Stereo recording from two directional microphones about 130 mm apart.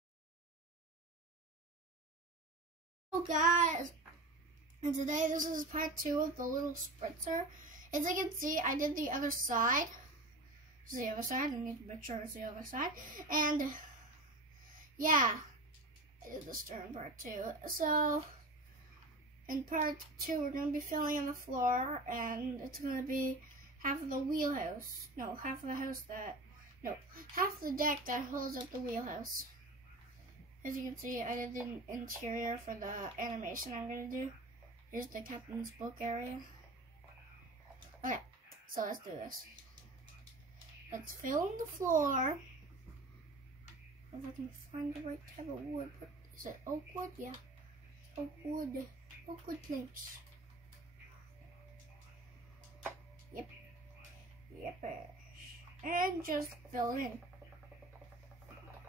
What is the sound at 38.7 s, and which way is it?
Speech, 90° right.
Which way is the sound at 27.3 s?
90° right.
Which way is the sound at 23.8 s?
90° right.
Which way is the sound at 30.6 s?
90° right.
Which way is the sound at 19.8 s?
90° right.